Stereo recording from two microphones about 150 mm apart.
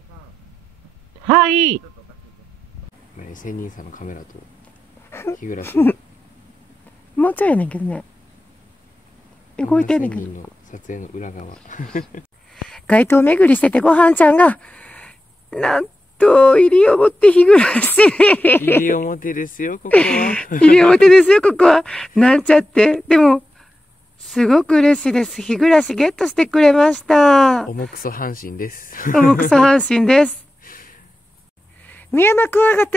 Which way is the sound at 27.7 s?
75° left (ahead or behind).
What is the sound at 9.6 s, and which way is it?
Speech, 5° left (ahead or behind).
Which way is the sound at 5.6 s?
15° left (ahead or behind).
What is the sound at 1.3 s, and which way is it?
Speech, 5° right (ahead or behind).